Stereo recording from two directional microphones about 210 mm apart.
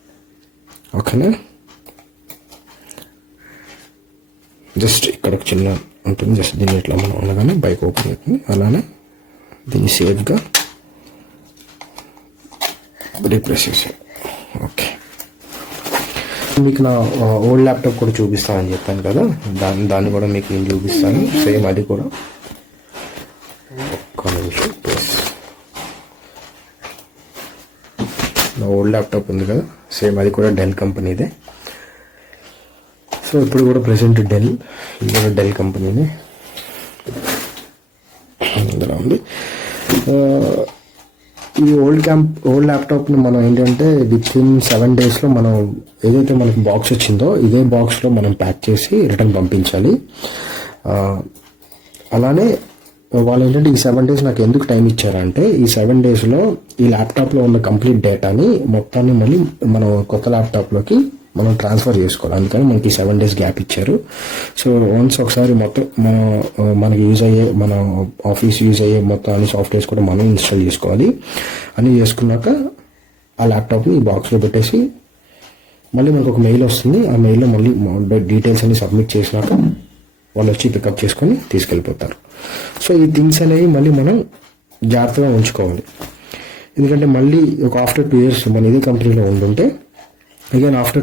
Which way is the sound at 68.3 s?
25° right (ahead or behind).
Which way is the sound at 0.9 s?
50° right (ahead or behind).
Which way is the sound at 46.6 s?
35° right (ahead or behind).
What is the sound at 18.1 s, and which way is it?
Speech, 10° left (ahead or behind).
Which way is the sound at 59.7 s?
25° right (ahead or behind).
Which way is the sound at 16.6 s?
20° right (ahead or behind).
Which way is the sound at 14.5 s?
40° right (ahead or behind).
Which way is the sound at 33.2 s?
10° right (ahead or behind).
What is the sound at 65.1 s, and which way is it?
Speech, 40° right (ahead or behind).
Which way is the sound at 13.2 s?
50° right (ahead or behind).